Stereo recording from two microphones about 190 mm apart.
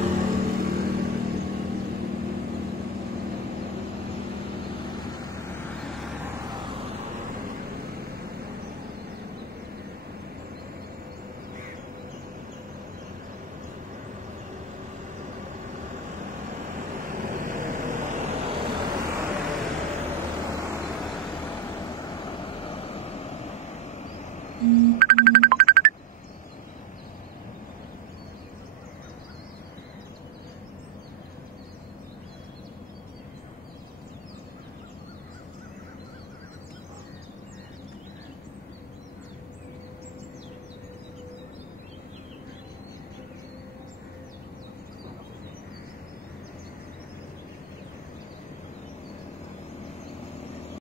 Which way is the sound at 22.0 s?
20° left (ahead or behind).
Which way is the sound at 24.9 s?
50° right (ahead or behind).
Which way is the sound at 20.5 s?
15° right (ahead or behind).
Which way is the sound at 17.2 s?
45° right (ahead or behind).